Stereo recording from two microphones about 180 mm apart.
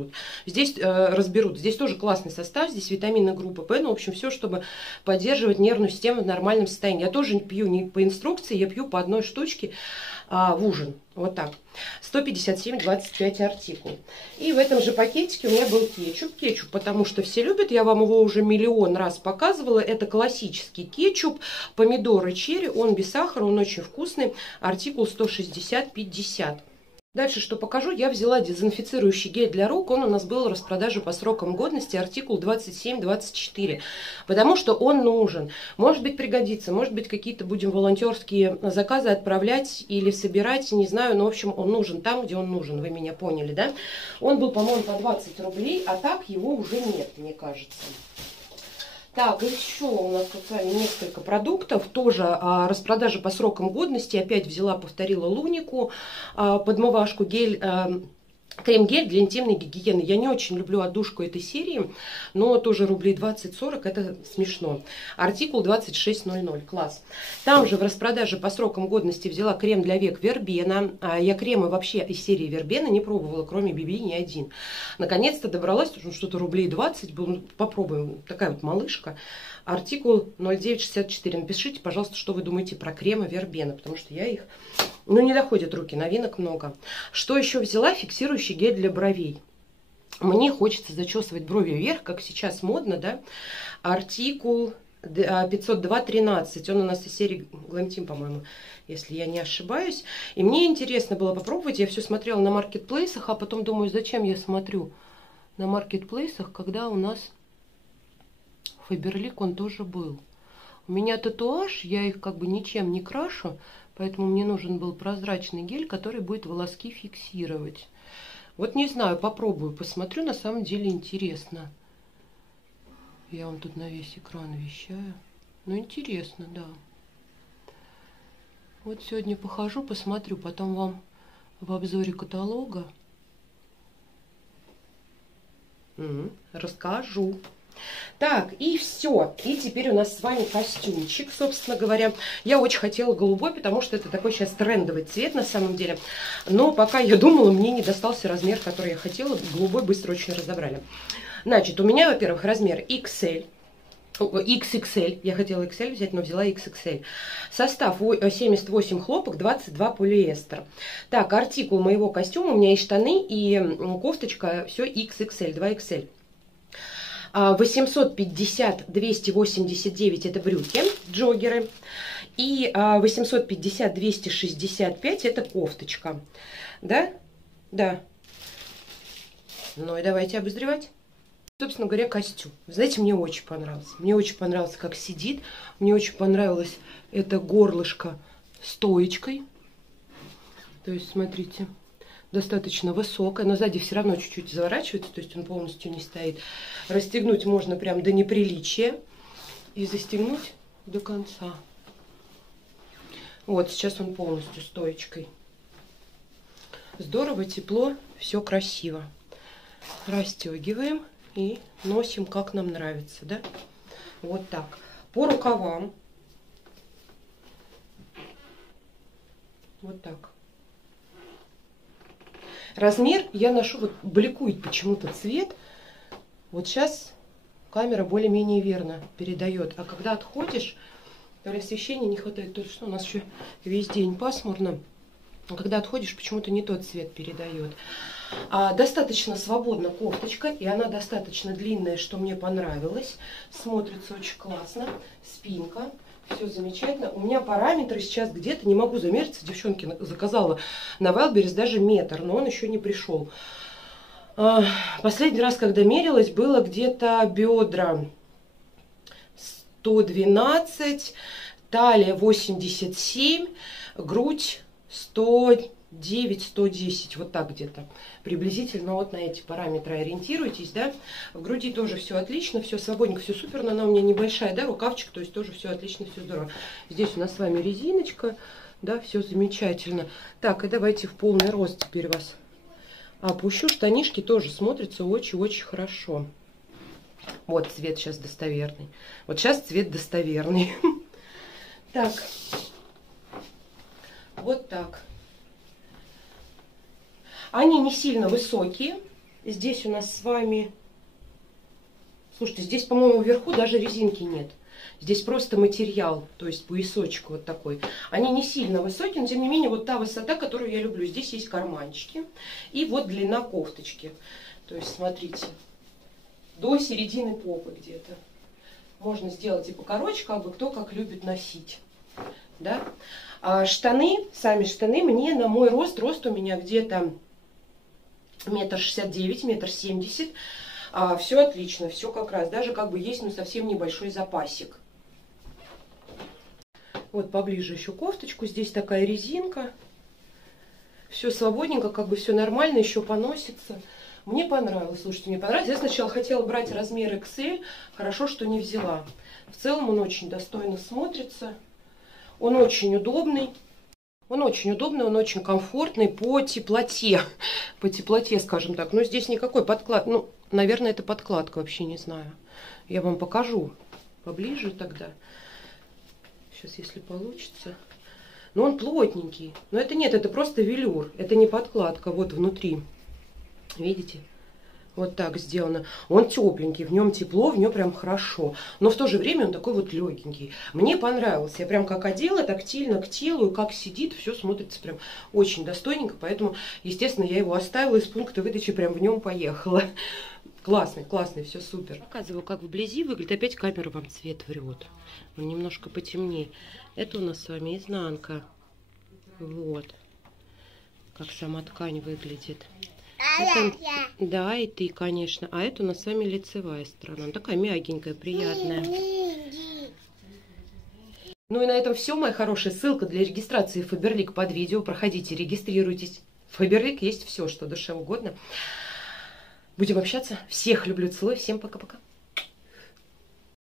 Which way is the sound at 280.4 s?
15° left (ahead or behind).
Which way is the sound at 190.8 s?
10° right (ahead or behind).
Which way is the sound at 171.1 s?
10° right (ahead or behind).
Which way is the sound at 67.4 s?
10° right (ahead or behind).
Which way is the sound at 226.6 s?
Centre (ahead or behind).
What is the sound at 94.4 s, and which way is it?
Speech, 5° left (ahead or behind).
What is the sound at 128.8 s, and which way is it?
Speech, 5° left (ahead or behind).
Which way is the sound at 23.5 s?
Centre (ahead or behind).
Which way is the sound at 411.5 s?
5° left (ahead or behind).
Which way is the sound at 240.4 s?
10° left (ahead or behind).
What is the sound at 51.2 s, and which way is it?
Speech, 5° right (ahead or behind).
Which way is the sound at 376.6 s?
15° left (ahead or behind).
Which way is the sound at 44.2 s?
15° right (ahead or behind).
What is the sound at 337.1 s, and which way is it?
Speech, 10° left (ahead or behind).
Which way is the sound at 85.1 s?
10° right (ahead or behind).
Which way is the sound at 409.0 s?
60° right (ahead or behind).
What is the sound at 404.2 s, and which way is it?
Speech, centre (ahead or behind).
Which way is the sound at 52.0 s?
15° left (ahead or behind).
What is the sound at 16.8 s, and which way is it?
Speech, centre (ahead or behind).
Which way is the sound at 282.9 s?
25° left (ahead or behind).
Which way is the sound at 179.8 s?
Centre (ahead or behind).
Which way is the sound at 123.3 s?
5° left (ahead or behind).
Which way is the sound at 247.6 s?
Centre (ahead or behind).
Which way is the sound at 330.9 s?
Centre (ahead or behind).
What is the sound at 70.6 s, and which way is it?
Speech, centre (ahead or behind).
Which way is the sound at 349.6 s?
10° left (ahead or behind).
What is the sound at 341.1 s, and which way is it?
Speech, 5° left (ahead or behind).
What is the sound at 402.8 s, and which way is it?
Babbling, 65° right (ahead or behind).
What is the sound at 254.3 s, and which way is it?
Speech, centre (ahead or behind).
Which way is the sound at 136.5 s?
5° left (ahead or behind).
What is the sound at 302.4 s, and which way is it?
Speech, 10° left (ahead or behind).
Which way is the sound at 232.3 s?
5° left (ahead or behind).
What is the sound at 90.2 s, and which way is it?
Speech, 5° left (ahead or behind).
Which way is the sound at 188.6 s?
5° left (ahead or behind).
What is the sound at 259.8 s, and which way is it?
Speech, centre (ahead or behind).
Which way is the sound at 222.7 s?
5° left (ahead or behind).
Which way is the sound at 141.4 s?
10° right (ahead or behind).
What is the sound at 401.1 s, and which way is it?
Speech, centre (ahead or behind).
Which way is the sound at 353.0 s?
10° left (ahead or behind).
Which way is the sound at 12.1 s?
Centre (ahead or behind).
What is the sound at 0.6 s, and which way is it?
Speech, centre (ahead or behind).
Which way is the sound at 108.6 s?
10° left (ahead or behind).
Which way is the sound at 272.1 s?
Centre (ahead or behind).